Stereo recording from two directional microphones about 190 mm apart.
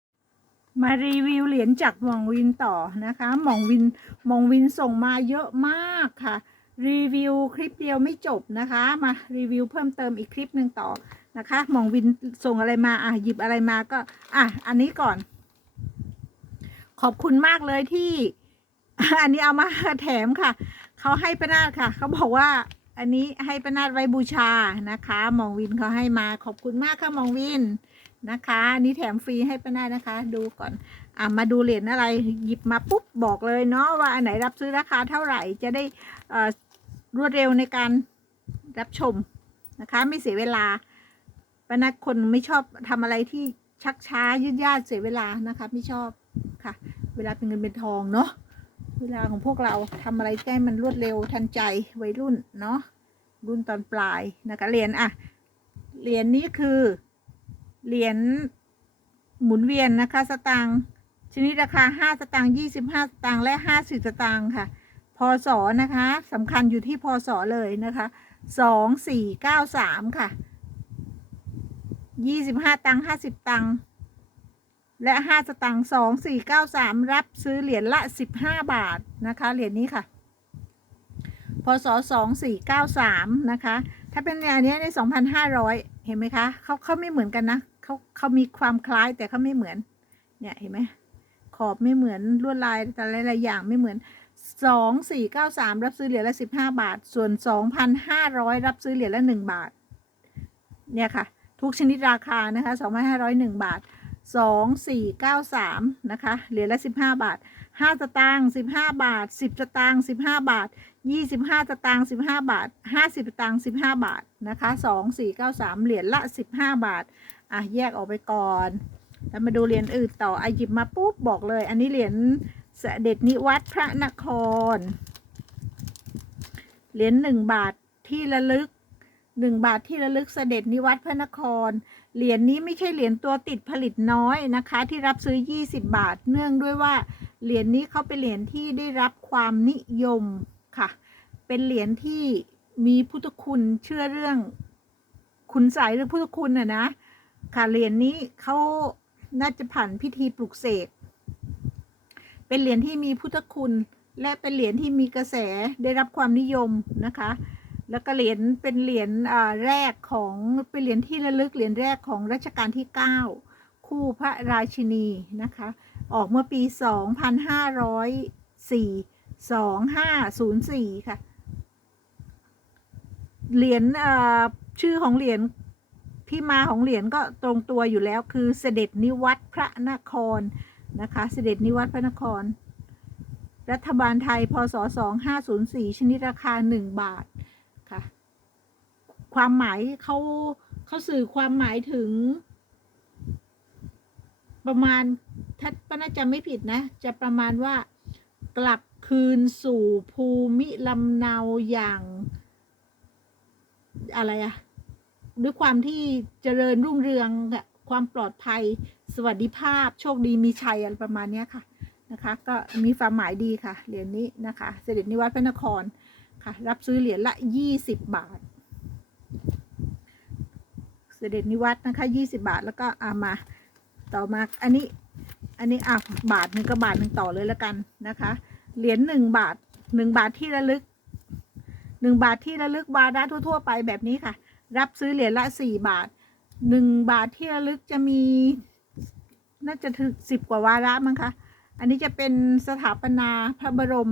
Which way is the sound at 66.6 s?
10° right (ahead or behind).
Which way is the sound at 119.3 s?
Centre (ahead or behind).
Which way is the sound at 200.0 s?
30° right (ahead or behind).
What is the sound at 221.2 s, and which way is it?
Speech, 10° right (ahead or behind).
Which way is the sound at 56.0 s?
25° right (ahead or behind).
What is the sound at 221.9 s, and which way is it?
Speech, 15° right (ahead or behind).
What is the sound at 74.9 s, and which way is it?
A woman's voice, 10° right (ahead or behind).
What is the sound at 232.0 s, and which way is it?
Speech, 10° right (ahead or behind).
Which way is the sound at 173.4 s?
15° right (ahead or behind).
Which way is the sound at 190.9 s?
30° right (ahead or behind).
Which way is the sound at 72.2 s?
10° right (ahead or behind).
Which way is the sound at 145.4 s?
10° right (ahead or behind).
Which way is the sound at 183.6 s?
10° right (ahead or behind).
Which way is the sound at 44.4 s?
15° right (ahead or behind).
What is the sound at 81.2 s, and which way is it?
A woman's voice, 25° right (ahead or behind).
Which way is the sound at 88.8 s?
10° right (ahead or behind).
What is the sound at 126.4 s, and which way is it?
A woman's voice, 10° right (ahead or behind).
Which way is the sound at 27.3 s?
10° right (ahead or behind).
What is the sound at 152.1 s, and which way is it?
Speech, 10° right (ahead or behind).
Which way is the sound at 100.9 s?
10° right (ahead or behind).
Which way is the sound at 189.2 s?
10° right (ahead or behind).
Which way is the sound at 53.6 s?
10° right (ahead or behind).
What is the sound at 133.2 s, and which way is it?
Speech, 10° right (ahead or behind).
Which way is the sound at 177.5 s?
10° right (ahead or behind).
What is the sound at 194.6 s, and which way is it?
A woman's voice, 25° right (ahead or behind).